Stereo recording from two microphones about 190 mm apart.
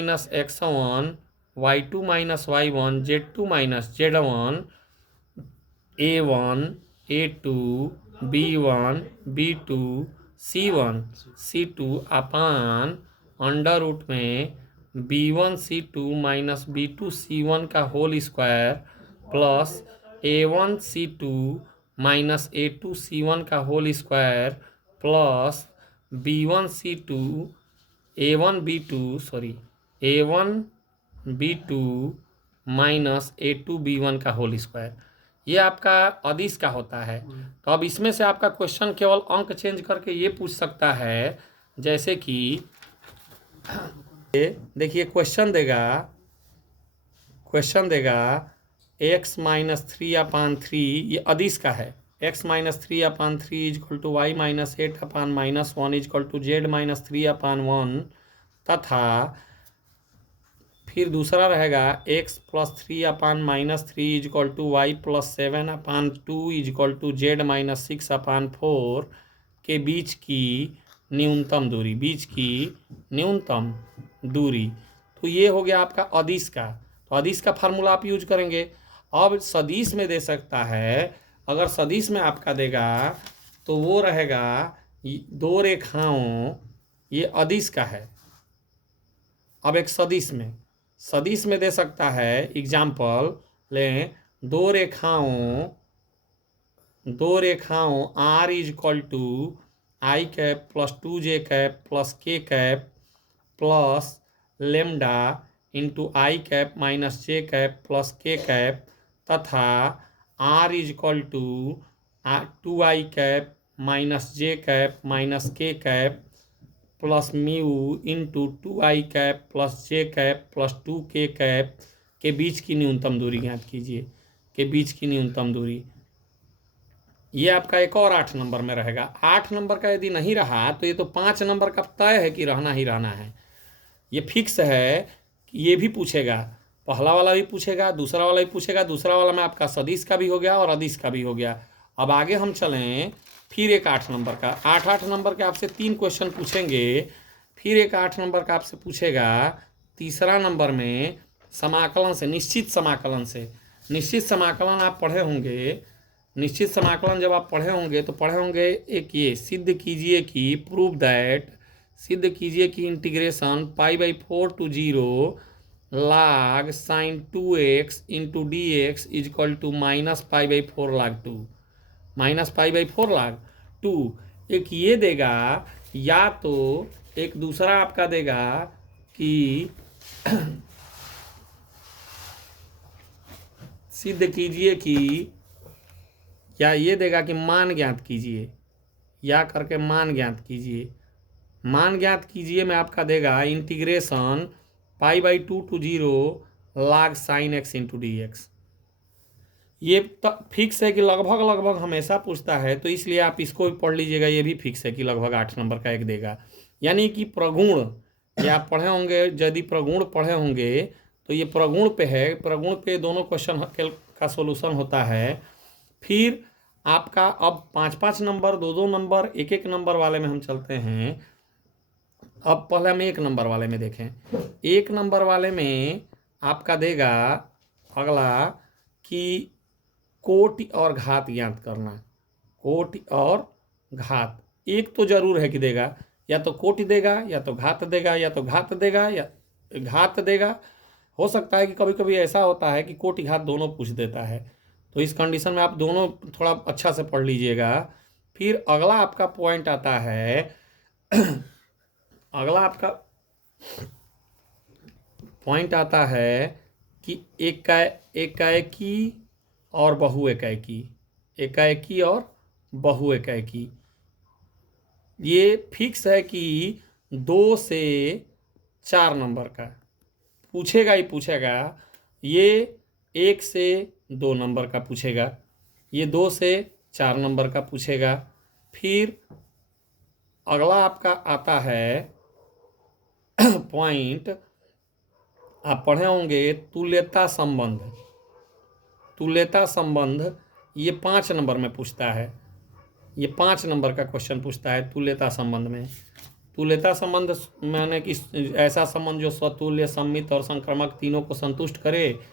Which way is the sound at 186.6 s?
50° right (ahead or behind).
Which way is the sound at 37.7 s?
40° right (ahead or behind).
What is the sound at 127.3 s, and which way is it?
Speech, 45° right (ahead or behind).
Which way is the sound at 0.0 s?
45° right (ahead or behind).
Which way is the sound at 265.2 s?
45° right (ahead or behind).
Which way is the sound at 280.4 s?
45° right (ahead or behind).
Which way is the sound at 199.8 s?
40° right (ahead or behind).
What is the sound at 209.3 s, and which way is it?
Speech, 45° right (ahead or behind).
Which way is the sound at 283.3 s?
45° right (ahead or behind).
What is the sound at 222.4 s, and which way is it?
Speech, 45° right (ahead or behind).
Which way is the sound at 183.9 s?
55° right (ahead or behind).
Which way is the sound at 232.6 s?
45° right (ahead or behind).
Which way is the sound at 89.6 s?
45° right (ahead or behind).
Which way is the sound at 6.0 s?
45° right (ahead or behind).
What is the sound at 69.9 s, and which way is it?
Speech, 45° right (ahead or behind).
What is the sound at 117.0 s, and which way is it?
Speech, 45° right (ahead or behind).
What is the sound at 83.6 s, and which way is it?
Speech, 55° right (ahead or behind).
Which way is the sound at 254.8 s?
50° right (ahead or behind).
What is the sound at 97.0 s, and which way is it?
Speech, 50° right (ahead or behind).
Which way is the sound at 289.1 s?
45° right (ahead or behind).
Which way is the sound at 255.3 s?
45° right (ahead or behind).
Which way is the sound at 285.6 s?
45° right (ahead or behind).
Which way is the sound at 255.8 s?
50° right (ahead or behind).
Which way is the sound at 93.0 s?
45° right (ahead or behind).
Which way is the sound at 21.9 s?
45° right (ahead or behind).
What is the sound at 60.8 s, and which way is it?
Speech, 50° right (ahead or behind).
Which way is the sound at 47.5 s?
45° right (ahead or behind).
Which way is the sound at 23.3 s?
45° right (ahead or behind).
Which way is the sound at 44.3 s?
45° right (ahead or behind).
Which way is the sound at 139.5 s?
45° right (ahead or behind).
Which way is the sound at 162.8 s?
50° right (ahead or behind).